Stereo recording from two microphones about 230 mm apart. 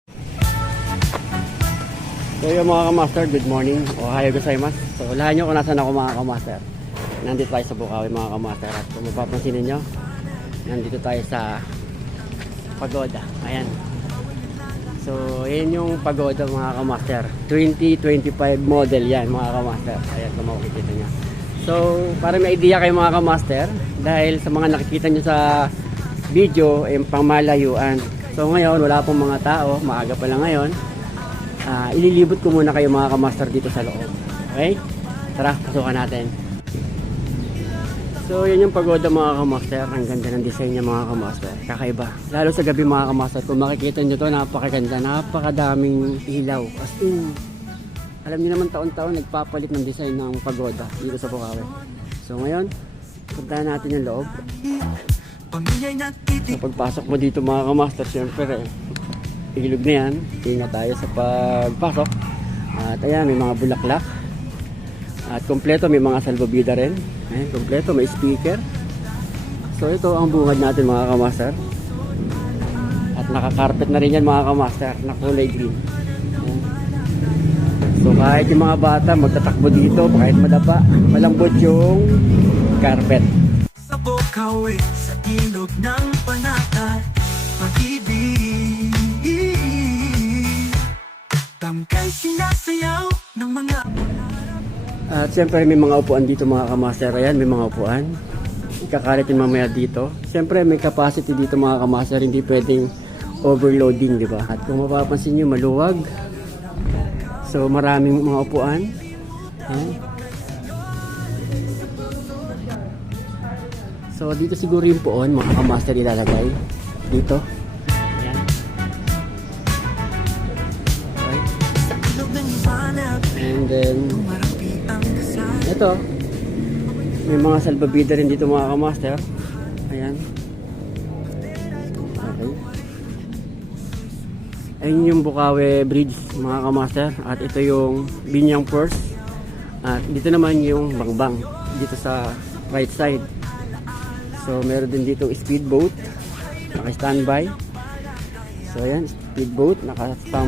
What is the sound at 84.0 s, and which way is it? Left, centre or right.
Music, centre.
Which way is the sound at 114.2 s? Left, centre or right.
Centre.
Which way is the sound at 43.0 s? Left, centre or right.
Centre.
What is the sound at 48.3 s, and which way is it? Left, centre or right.
Speech, centre.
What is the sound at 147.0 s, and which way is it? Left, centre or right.
Speech, centre.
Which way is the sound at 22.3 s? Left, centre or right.
Centre.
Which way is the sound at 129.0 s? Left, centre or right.
Centre.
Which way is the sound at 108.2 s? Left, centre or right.
Centre.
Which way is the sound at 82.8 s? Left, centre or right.
Centre.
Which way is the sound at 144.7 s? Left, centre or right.
Centre.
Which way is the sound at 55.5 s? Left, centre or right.
Centre.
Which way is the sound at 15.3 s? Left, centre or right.
Centre.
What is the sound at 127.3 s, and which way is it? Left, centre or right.
Speech, centre.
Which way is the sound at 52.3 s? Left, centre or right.
Centre.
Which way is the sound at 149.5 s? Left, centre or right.
Centre.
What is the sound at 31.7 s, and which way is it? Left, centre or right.
Speech, centre.